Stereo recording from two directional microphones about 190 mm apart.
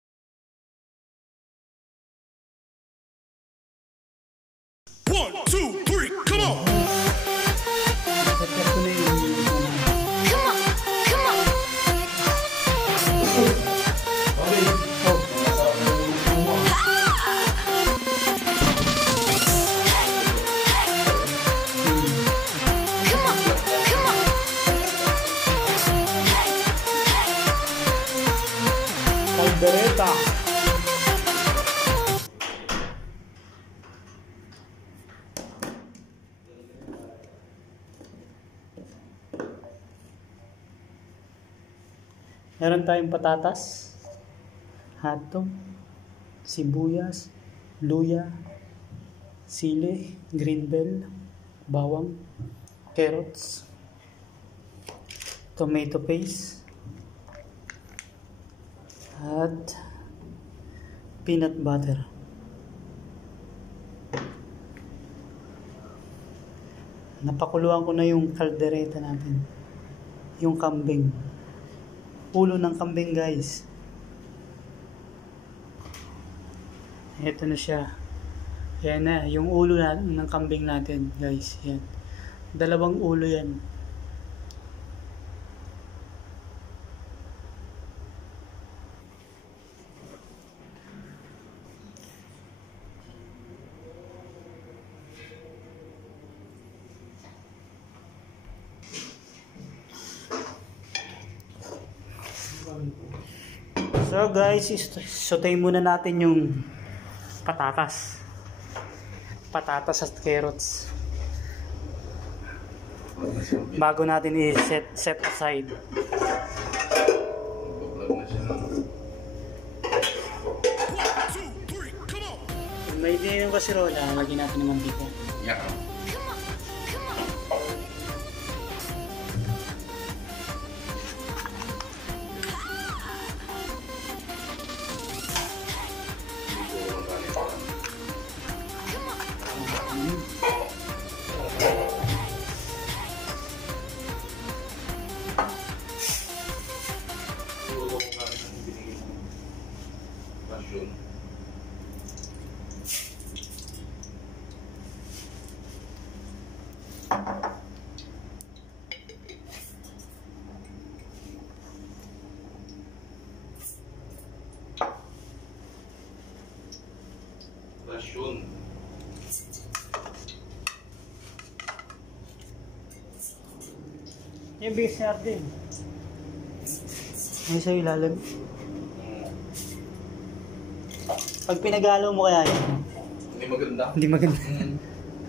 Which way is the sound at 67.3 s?
Centre (ahead or behind).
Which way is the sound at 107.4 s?
40° right (ahead or behind).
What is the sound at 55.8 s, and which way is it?
A man's voice, centre (ahead or behind).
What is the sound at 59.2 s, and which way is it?
Speech, 10° right (ahead or behind).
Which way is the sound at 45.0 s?
Centre (ahead or behind).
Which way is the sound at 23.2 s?
Centre (ahead or behind).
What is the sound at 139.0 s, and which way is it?
Music, centre (ahead or behind).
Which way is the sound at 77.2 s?
10° left (ahead or behind).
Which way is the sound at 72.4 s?
Centre (ahead or behind).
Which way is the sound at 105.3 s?
10° right (ahead or behind).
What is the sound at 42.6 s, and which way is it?
Speech, 10° left (ahead or behind).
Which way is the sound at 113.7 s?
30° right (ahead or behind).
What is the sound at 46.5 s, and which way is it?
A man's voice, centre (ahead or behind).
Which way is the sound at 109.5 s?
Centre (ahead or behind).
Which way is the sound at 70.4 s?
10° right (ahead or behind).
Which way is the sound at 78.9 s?
35° left (ahead or behind).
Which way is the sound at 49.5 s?
Centre (ahead or behind).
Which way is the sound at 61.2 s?
Centre (ahead or behind).